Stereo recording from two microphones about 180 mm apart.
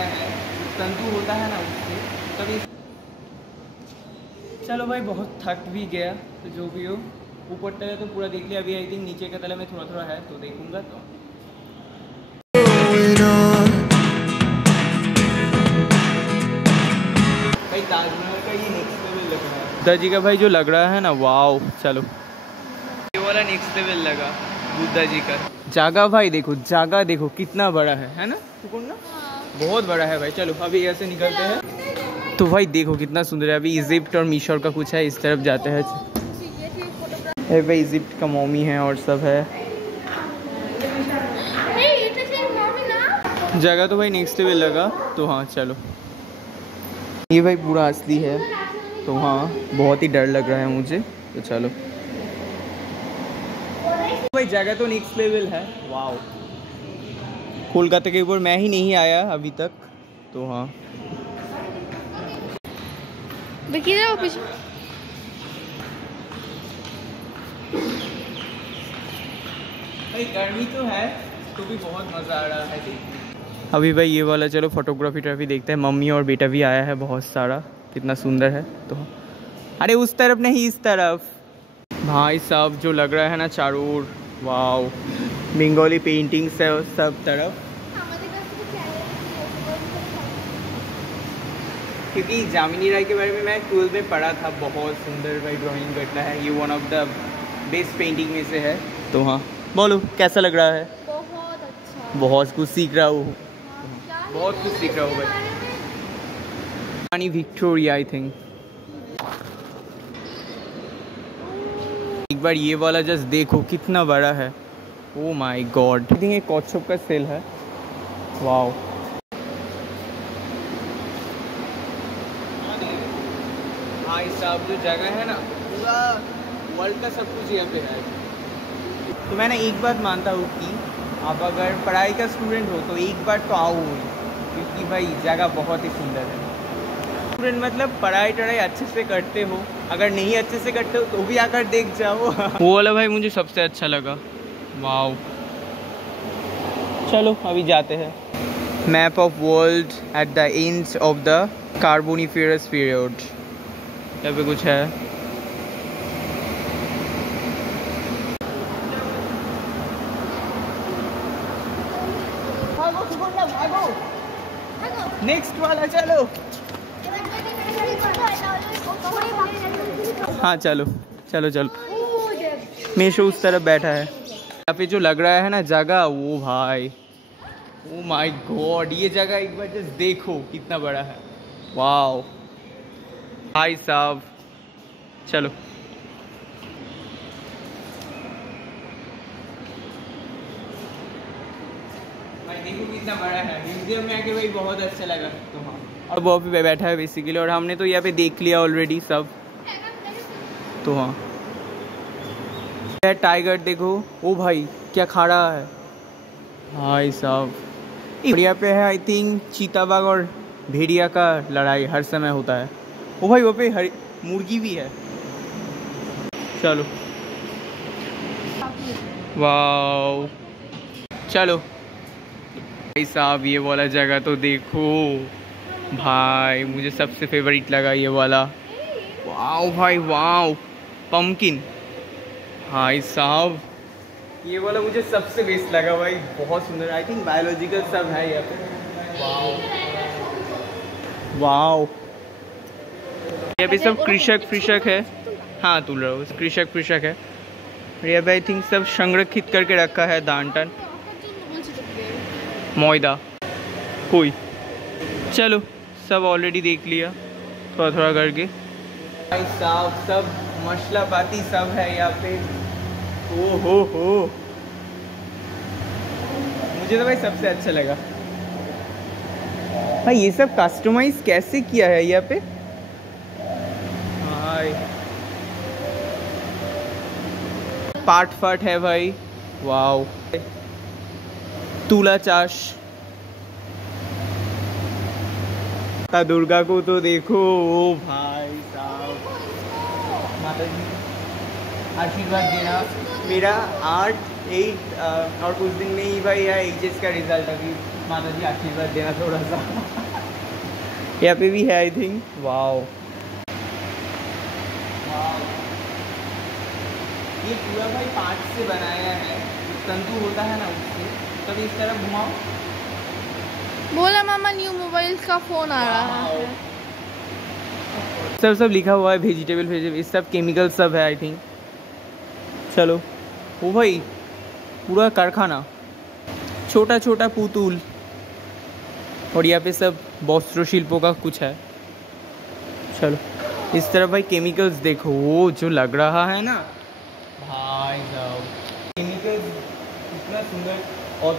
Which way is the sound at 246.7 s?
10° right (ahead or behind).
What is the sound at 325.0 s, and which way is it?
Speech, 15° right (ahead or behind).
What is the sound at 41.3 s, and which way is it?
Children playing, 80° left.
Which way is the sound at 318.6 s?
10° right (ahead or behind).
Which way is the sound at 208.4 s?
20° right (ahead or behind).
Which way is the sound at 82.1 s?
20° right (ahead or behind).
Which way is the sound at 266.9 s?
5° right (ahead or behind).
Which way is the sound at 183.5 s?
5° left (ahead or behind).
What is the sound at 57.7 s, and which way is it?
Speech, 30° right (ahead or behind).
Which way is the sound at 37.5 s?
5° left (ahead or behind).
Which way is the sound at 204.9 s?
20° right (ahead or behind).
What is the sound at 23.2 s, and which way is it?
Speech, 5° right (ahead or behind).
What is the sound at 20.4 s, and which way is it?
Speech, 35° right (ahead or behind).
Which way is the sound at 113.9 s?
25° right (ahead or behind).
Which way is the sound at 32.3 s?
15° right (ahead or behind).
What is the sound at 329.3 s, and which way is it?
Speech, 15° right (ahead or behind).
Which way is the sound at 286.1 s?
5° left (ahead or behind).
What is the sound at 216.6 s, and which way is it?
Speech, 25° left (ahead or behind).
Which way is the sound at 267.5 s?
10° left (ahead or behind).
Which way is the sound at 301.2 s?
10° right (ahead or behind).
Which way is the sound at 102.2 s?
10° right (ahead or behind).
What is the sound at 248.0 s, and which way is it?
Speech, 15° left (ahead or behind).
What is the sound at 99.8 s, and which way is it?
Speech, 5° right (ahead or behind).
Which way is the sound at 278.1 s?
Centre (ahead or behind).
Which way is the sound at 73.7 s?
25° right (ahead or behind).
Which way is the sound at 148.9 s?
5° left (ahead or behind).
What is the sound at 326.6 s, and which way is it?
Speech, 10° right (ahead or behind).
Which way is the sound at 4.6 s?
Centre (ahead or behind).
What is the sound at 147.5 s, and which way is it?
Speech, 5° right (ahead or behind).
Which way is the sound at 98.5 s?
Centre (ahead or behind).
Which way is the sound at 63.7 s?
10° left (ahead or behind).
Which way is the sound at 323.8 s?
Centre (ahead or behind).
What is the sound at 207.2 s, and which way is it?
Speech, 15° left (ahead or behind).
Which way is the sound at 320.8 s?
10° right (ahead or behind).